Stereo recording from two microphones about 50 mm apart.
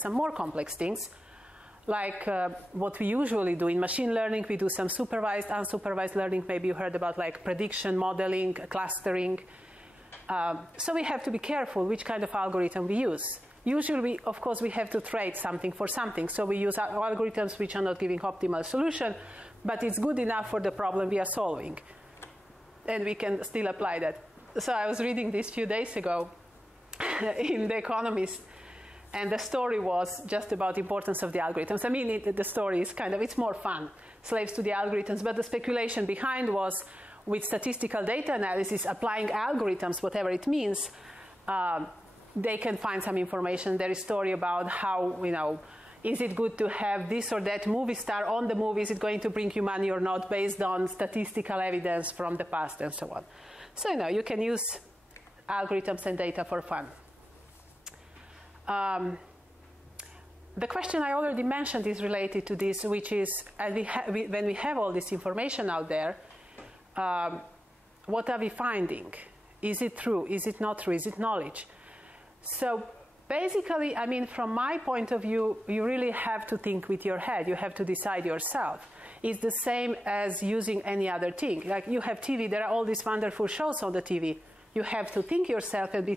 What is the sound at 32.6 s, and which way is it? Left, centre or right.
A woman's voice, right.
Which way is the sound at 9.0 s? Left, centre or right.
Right.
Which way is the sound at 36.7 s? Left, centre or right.
Right.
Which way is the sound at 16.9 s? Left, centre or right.
Right.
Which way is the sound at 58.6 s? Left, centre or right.
Right.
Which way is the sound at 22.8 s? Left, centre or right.
Right.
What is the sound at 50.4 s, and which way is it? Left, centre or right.
A woman's voice, right.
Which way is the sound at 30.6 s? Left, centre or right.
Right.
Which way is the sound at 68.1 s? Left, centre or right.
Centre.